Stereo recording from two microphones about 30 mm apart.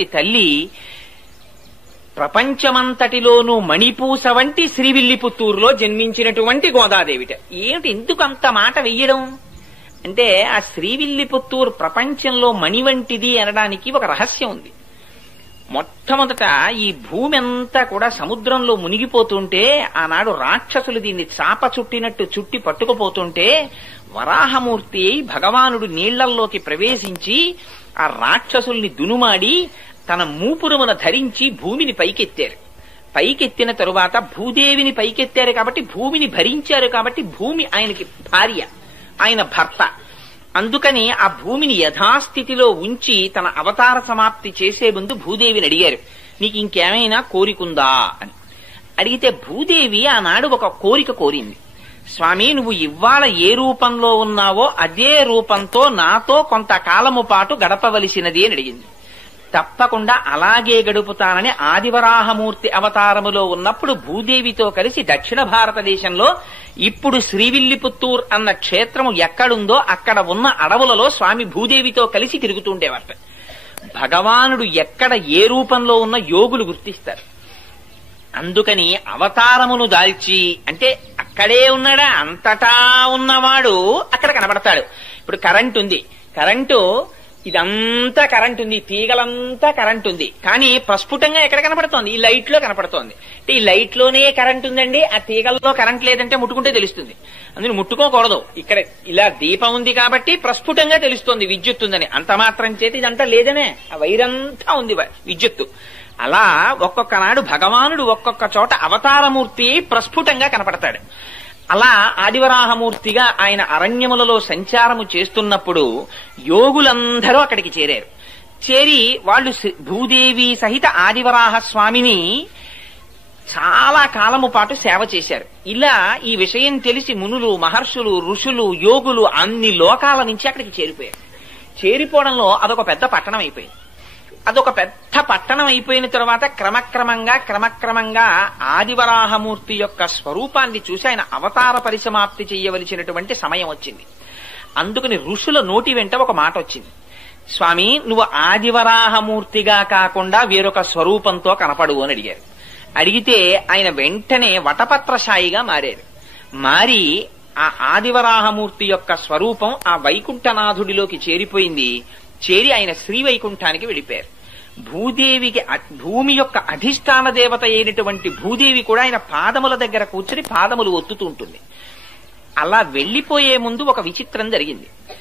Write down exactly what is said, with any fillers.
తల్లి ప్రపంచమంతటిలోనూ మణిపూస వంటి శ్రీవిల్లిపుత్తూరులో జన్మించినటువంటి గోదాదేవిట. ఏమిటి ఎందుకు అంత మాట వెయ్యడం అంటే, ఆ శ్రీవిల్లిపుత్తూరు ప్రపంచంలో మణి వంటిది అనడానికి ఒక రహస్యం ఉంది. మొట్టమొదట ఈ భూమి అంతా కూడా సముద్రంలో మునిగిపోతుంటే, ఆనాడు రాక్షసులు దీన్ని చాప చుట్టినట్టు చుట్టి పట్టుకుపోతుంటే, వరాహమూర్తి భగవానుడు నీళ్లల్లోకి ప్రవేశించి ఆ రాక్షసుల్ని దునుమాడి తన మూపురమున ధరించి భూమిని పైకెత్తారు. పైకెత్తిన తరువాత భూదేవిని పైకెత్తారు కాబట్టి, భూమిని భరించారు కాబట్టి, భూమి ఆయనకి భార్య, ఆయన భర్త. అందుకని ఆ భూమిని యథాస్థితిలో ఉంచి తన అవతార సమాప్తి చేసే ముందు భూదేవిని అడిగారు, నీకు ఇంకేమైనా కోరికుందా అని. అడిగితే భూదేవి ఆనాడు ఒక కోరిక కోరింది. స్వామి, నువ్వు ఇవాళ ఏ రూపంలో ఉన్నావో అదే రూపంతో నాతో కొంతకాలము పాటు గడపవలసినది అని అడిగింది. తప్పకుండా అలాగే గడుపుతానని ఆదివరాహమూర్తి అవతారములో ఉన్నప్పుడు భూదేవితో కలిసి దక్షిణ భారతదేశంలో ఇప్పుడు శ్రీవిల్లిపుత్తూర్ అన్న క్షేత్రము ఎక్కడుందో అక్కడ ఉన్న అడవులలో స్వామి భూదేవితో కలిసి తిరుగుతుండేవాట. భగవానుడు ఎక్కడ ఏ రూపంలో ఉన్న యోగులు గుర్తిస్తారు. అందుకని అవతారమును దాల్చి, అంటే అక్కడే ఉన్నాడా, అంతటా ఉన్నవాడు అక్కడ కనబడతాడు. ఇప్పుడు కరెంటు ఉంది, కరెంటు ఇదంతా కరెంట్ ఉంది, తీగలంతా కరెంట్ ఉంది, కానీ ప్రస్ఫుటంగా ఎక్కడ కనపడుతోంది? ఈ లైట్ లో కనపడుతోంది. అంటే ఈ లైట్ లోనే కరెంట్ ఉందండి, ఆ తీగల్లో కరెంట్ లేదంటే ముట్టుకుంటే తెలుస్తుంది. అందుకని ముట్టుకోకూడదు. ఇక్కడ ఇలా దీపం ఉంది కాబట్టి ప్రస్ఫుటంగా తెలుస్తోంది విద్యుత్ ఉందని. అంత మాత్రం చేతి ఇదంతా లేదనే, ఆ వైరంతా ఉంది విద్యుత్తు. అలా ఒక్కొక్క నాడు భగవానుడు ఒక్కొక్క చోట అవతారమూర్తి ప్రస్ఫుటంగా కనపడతాడు. అలా ఆదివరాహమూర్తిగా ఆయన అరణ్యములలో సంచారము చేస్తున్నప్పుడు యోగులందరూ అక్కడికి చేరారు. చేరి వాళ్ళు భూదేవి సహిత ఆదివరాహ స్వామిని చాలా కాలము పాటు సేవ చేశారు. ఇలా ఈ విషయం తెలిసి మునులు, మహర్షులు, ఋషులు, యోగులు అన్ని లోకాల నుంచి అక్కడికి చేరిపోయారు. చేరిపోవడంలో అదొక పెద్ద పట్టణం అయిపోయింది. అదొక పెద్ద పట్టణం అయిపోయిన తర్వాత క్రమక్రమంగా క్రమక్రమంగా ఆదివరాహమూర్తి యొక్క స్వరూపాన్ని చూసి ఆయన అవతార పరిసమాప్తి చేయవలసినటువంటి సమయం వచ్చింది. అందుకని ఋషుల నోటి వెంట ఒక మాట వచ్చింది, స్వామి నువ్వు ఆదివరాహమూర్తిగా కాకుండా వేరొక స్వరూపంతో కనపడు అని అడిగారు. అడిగితే ఆయన వెంటనే వటపత్రశాయిగా మారారు. మారి ఆ ఆదివరాహమూర్తి యొక్క స్వరూపం ఆ వైకుంఠనాథుడిలోకి చేరిపోయింది. చేరి ఆయన శ్రీవైకుంఠానికి వెళ్ళిపోయారు. భూదేవికి భూమి యొక్క అధిష్టాన దేవత అయినటువంటి భూదేవి కూడా ఆయన పాదముల దగ్గర కూర్చొని పాదములు ఒత్తుతూ ఉంటుంది. అలా వెళ్లిపోయే ముందు ఒక విచిత్రం జరిగింది.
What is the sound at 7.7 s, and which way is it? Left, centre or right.
A man's voice, left.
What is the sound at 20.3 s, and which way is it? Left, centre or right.
A man's voice, left.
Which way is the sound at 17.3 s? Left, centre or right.
Left.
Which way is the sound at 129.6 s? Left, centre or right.
Left.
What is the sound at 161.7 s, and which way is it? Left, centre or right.
Speech, left.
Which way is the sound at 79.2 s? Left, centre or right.
Left.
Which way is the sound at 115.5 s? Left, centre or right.
Left.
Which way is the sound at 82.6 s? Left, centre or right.
Left.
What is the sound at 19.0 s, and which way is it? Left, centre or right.
Speech, left.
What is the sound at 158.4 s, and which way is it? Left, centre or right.
A woman's voice, left.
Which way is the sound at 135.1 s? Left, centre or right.
Left.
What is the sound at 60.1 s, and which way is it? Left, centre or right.
Speech, left.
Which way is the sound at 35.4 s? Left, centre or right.
Left.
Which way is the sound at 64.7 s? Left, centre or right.
Left.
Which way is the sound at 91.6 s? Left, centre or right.
Left.